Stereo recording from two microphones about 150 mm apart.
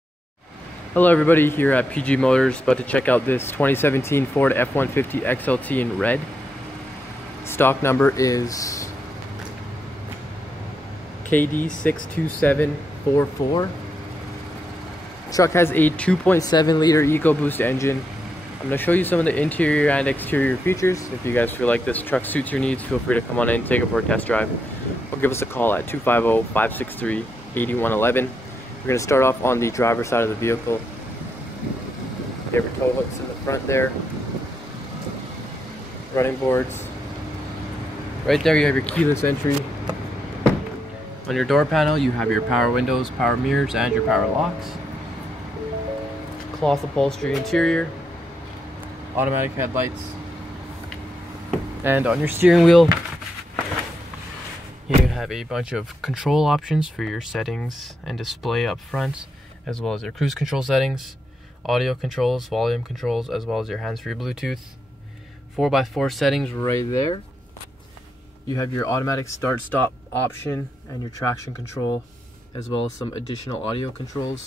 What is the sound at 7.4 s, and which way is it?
Speech, 15° left (ahead or behind).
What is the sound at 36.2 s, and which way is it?
Speech, 15° left (ahead or behind).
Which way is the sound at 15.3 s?
20° left (ahead or behind).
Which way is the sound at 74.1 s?
25° left (ahead or behind).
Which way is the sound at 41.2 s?
Centre (ahead or behind).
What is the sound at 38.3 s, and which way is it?
Speech, 5° left (ahead or behind).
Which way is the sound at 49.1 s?
15° right (ahead or behind).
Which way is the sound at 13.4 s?
20° left (ahead or behind).